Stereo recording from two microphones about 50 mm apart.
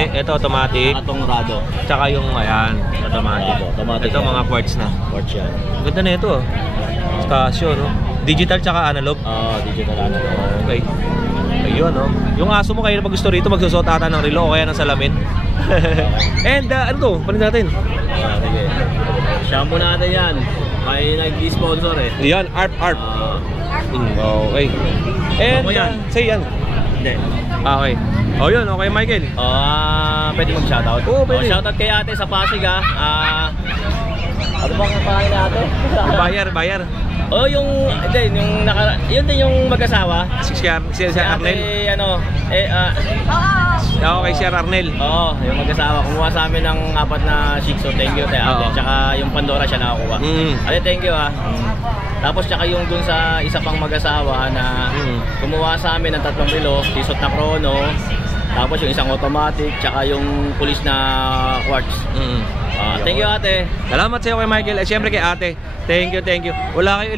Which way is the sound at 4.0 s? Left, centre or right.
Centre.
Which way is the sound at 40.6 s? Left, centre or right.
Centre.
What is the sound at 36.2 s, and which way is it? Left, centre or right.
Speech, centre.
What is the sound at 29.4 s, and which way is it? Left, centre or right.
Speech, left.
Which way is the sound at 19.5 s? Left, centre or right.
Left.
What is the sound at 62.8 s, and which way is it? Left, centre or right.
Speech, left.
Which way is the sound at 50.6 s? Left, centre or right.
Left.